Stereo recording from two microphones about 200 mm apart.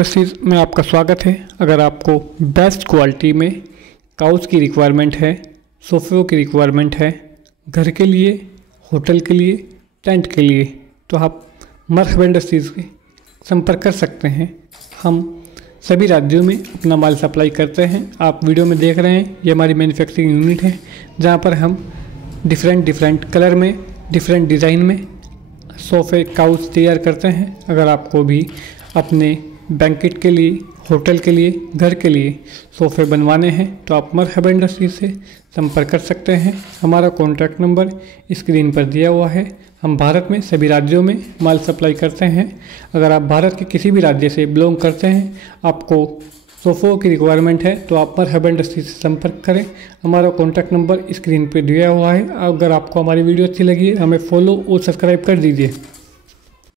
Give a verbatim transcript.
Series में आपका स्वागत है। अगर आपको बेस्ट क्वालिटी में काउच की रिक्वायरमेंट है, सोफ़े की रिक्वायरमेंट है, घर के लिए, होटल के लिए, टेंट के लिए, तो आप मरहबा इंडस्ट्रीज़ के संपर्क कर सकते हैं। हम सभी राज्यों में अपना माल सप्लाई करते हैं। आप वीडियो में देख रहे हैं, ये हमारी मैन्युफैक्चरिंग यूनिट है जहाँ पर हम डिफरेंट डिफरेंट कलर में, डिफरेंट डिज़ाइन में सोफ़े काउच तैयार करते हैं। अगर आपको भी अपने बैंकेट के लिए, होटल के लिए, घर के लिए सोफ़े बनवाने हैं तो आप मरहबा इंडस्ट्रीज से संपर्क कर सकते हैं। हमारा कॉन्टैक्ट नंबर स्क्रीन पर दिया हुआ है। हम भारत में सभी राज्यों में माल सप्लाई करते हैं। अगर आप भारत के किसी भी राज्य से बिलोंग करते हैं, आपको सोफ़ों की रिक्वायरमेंट है तो आप मरहबा इंडस्ट्रीज से संपर्क करें। हमारा कॉन्टैक्ट नंबर स्क्रीन पर दिया हुआ है। अगर आपको हमारी वीडियो अच्छी लगी, हमें फॉलो और सब्सक्राइब कर दीजिए।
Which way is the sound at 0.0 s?
50° right (ahead or behind).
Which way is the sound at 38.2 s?
45° right (ahead or behind).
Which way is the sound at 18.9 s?
50° right (ahead or behind).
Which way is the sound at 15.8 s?
45° right (ahead or behind).